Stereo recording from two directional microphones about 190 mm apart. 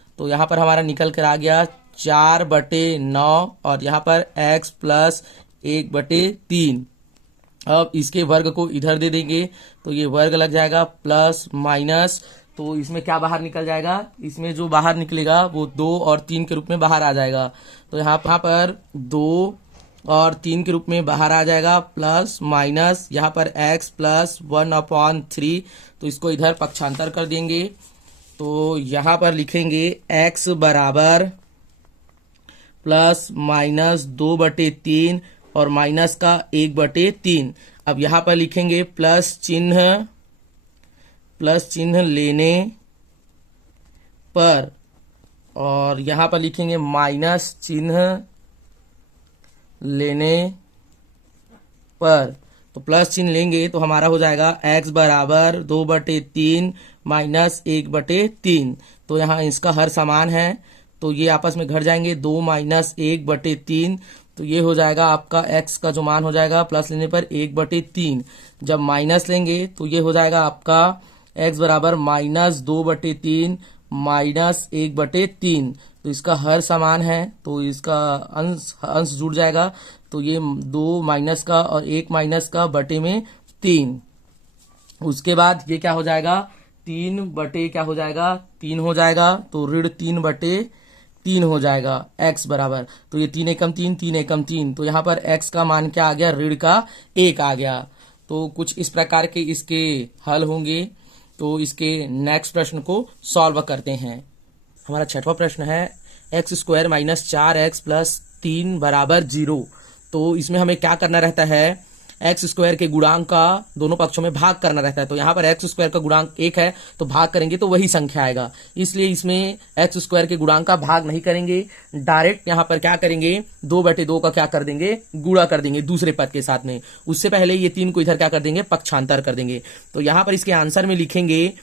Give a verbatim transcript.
तो यहाँ पर हमारा निकल कर आ गया चार बटे नौ और यहाँ पर x प्लस एक बटे तीन। अब इसके वर्ग को इधर दे देंगे तो ये वर्ग लग जाएगा प्लस माइनस, तो इसमें क्या बाहर निकल जाएगा, इसमें जो बाहर निकलेगा वो दो और तीन के रूप में बाहर आ जाएगा। तो यहाँ पर दो और तीन के रूप में बाहर आ जाएगा प्लस माइनस यहाँ पर x plus one upon three, तो इसको इधर पक्षांतर कर देंगे। तो यहाँ पर लिखेंगे x बराबर प्लस माइनस दो बटे तीन और माइनस का एक बटे तीन। अब यहाँ पर लिखेंगे प्लस चिन्ह प्लस चिन्ह लेने पर और यहाँ पर लिखेंगे माइनस चिन्ह लेने पर। तो प्लस चिन्ह लेंगे तो हमारा हो जाएगा x बराबर दो बटे तीन माइनस एक बटे तीन। तो यहाँ इसका हर समान है तो ये आपस में घट जाएंगे, दो माइनस एक बटे तीन, तो ये हो जाएगा आपका x का जो मान हो जाएगा प्लस लेने पर एक बटे तीन। जब माइनस लेंगे तो ये हो जाएगा आपका x बराबर माइनस दो बटे तीन माइनस एक बटे तीन। तो इसका हर समान है तो इसका अंश अंश जुड़ जाएगा, तो ये दो माइनस का और एक माइनस का बटे में तीन। उसके बाद ये क्या हो जाएगा, तीन बटे क्या हो जाएगा, तीन हो जाएगा, तो ऋण तीन बटे तीन हो जाएगा x बराबर। तो ये तीन एकम तीन तीन एकम तीन, तो यहाँ पर x का मान क्या आ गया, ऋण का एक आ गया। तो कुछ इस प्रकार के इसके हल होंगे। तो इसके नेक्स्ट प्रश्न को सॉल्व करते हैं। हमारा छठवां प्रश्न है एक्स स्क्वायर माइनस चार एक्स प्लस तीन बराबर जीरो। तो इसमें हमें क्या करना रहता है, एक्स स्क्वायर के गुणांक का दोनों पक्षों में भाग करना रहता है। तो यहाँ पर एक्स स्क्वायर का गुणांक एक है तो भाग करेंगे तो वही संख्या आएगा, इसलिए इसमें एक्स स्क्वायर के गुणांक का भाग नहीं करेंगे, डायरेक्ट यहाँ पर क्या करेंगे, दो बटे दो का क्या कर देंगे, गुणा कर देंगे दूसरे पद के साथ में। उससे पहले ये तीन को इधर क्या कर देंगे, पक्षांतर कर देंगे। तो यहाँ पर इसके आंसर में लिखेंगे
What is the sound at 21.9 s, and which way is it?
Speech, 30° right (ahead or behind).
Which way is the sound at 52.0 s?
15° right (ahead or behind).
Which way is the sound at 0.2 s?
30° right (ahead or behind).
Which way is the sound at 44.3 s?
40° right (ahead or behind).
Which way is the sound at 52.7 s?
35° right (ahead or behind).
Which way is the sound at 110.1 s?
30° right (ahead or behind).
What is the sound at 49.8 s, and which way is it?
Speech, 15° right (ahead or behind).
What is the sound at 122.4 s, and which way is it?
Speech, 30° right (ahead or behind).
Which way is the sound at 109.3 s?
15° right (ahead or behind).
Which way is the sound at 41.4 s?
35° right (ahead or behind).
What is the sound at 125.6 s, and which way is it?
Speech, 25° right (ahead or behind).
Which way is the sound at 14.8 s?
10° right (ahead or behind).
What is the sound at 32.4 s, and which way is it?
Speech, 35° right (ahead or behind).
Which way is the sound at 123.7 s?
25° right (ahead or behind).